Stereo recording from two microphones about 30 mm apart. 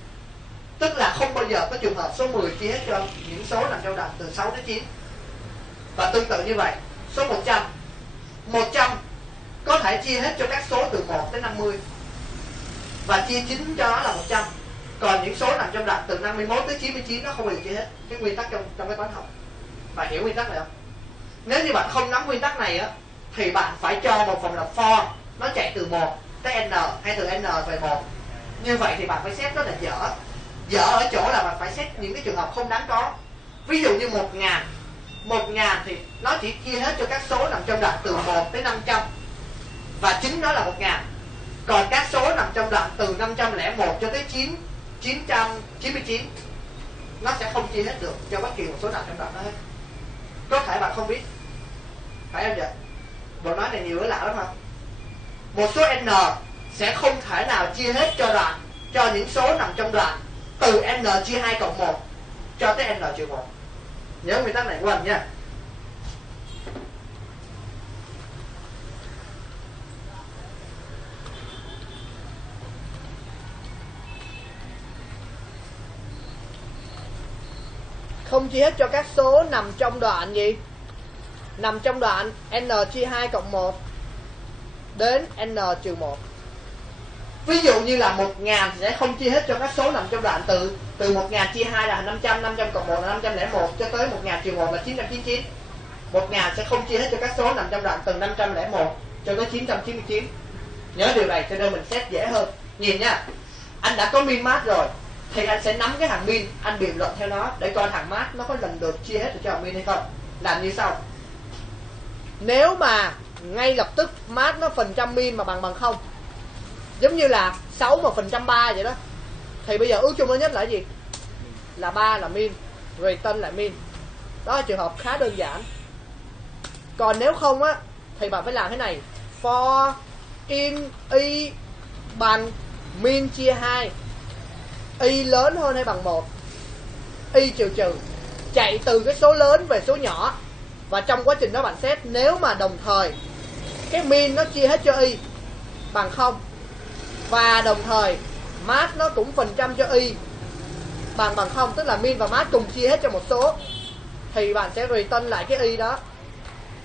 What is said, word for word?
Tức là không bao giờ có trường hợp số mười chia hết cho những số nằm trong đoạn từ sáu đến chín. Và tương tự như vậy, số một trăm. một trăm có thể chia hết cho các số từ một tới năm mươi và chia chín cho nó là một trăm. Còn những số nằm trong đoạn từ năm mươi mốt tới chín mươi chín nó không bao giờ chia hết. Cái nguyên tắc trong, trong cái toán học. Bạn hiểu nguyên tắc này không? Nếu như bạn không nắm nguyên tắc này á, thì bạn phải cho một vòng lặp for nó chạy từ một tới n hay từ n về một. Như vậy thì bạn phải xét rất là dở. Dở ở chỗ là bạn phải xét những cái trường hợp không đáng có. Ví dụ như một ngàn. một ngàn thì nó chỉ chia hết cho các số nằm trong đoạn từ một tới năm trăm và chính nó là một ngàn. Còn các số nằm trong đoạn từ năm trăm lẻ một cho tới chín, chín trăm chín mươi chín nó sẽ không chia hết được cho bất kỳ một số nào trong đoạn đó hết. Có thể bạn không biết, phải không vậy? Bộ nói này nhiều ở lão lắm không? Một số n sẽ không thể nào chia hết cho đoạn cho những số nằm trong đoạn từ n chia hai cộng một cho tới n trừ một. Nhớ nguyên tắc này của anh nha. Không chia hết cho các số nằm trong đoạn gì? Nằm trong đoạn n chia hai cộng một đến n trừ một. Ví dụ như là một ngàn thì sẽ không chia hết cho các số nằm trong đoạn từ từ một ngàn chia hai là năm trăm, năm trăm cộng một là năm trăm lẻ một cho tới một ngàn trừ một là chín trăm chín mươi chín. một ngàn sẽ không chia hết cho các số nằm trong đoạn từ năm trăm lẻ một cho tới chín trăm chín mươi chín. Nhớ điều này cho nên mình xét dễ hơn. Nhìn nha. Anh đã có min max rồi thì anh sẽ nắm cái hàng min, anh biện luận theo nó để coi thằng max nó có lần lượt chia hết được cho hàng min hay không. Làm như sau. Nếu mà ngay lập tức max nó phần trăm min mà bằng bằng không, giống như là sáu mà phần trăm ba vậy đó, thì bây giờ ước chung lớn nhất là gì? Là ba là min, rồi tân là min. Đó là trường hợp khá đơn giản. Còn nếu không á thì bạn phải làm thế này. For in y bằng min chia hai, y lớn hơn hay bằng một, y trừ trừ, chạy từ cái số lớn về số nhỏ. Và trong quá trình đó bạn xét, nếu mà đồng thời cái min nó chia hết cho y bằng không và đồng thời max nó cũng phần trăm cho y bằng bằng không, tức là min và max cùng chia hết cho một số, thì bạn sẽ return lại cái y đó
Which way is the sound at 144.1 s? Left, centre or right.
Left.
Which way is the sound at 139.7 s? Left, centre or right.
Centre.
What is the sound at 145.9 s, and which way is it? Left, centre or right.
A woman's voice, centre.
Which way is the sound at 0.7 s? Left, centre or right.
Centre.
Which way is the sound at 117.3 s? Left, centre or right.
Centre.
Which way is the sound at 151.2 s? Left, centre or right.
Left.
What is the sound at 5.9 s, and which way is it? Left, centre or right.
A woman's voice, centre.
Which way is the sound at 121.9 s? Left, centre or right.
Centre.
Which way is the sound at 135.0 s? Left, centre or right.
Left.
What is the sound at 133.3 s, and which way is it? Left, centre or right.
A woman's voice, left.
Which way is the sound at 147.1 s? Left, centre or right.
Centre.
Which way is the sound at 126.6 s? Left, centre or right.
Centre.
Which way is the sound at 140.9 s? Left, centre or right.
Centre.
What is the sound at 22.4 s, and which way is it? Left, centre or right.
Speech, centre.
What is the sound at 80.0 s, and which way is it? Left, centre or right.
Speech, centre.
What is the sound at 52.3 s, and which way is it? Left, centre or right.
A woman's voice, centre.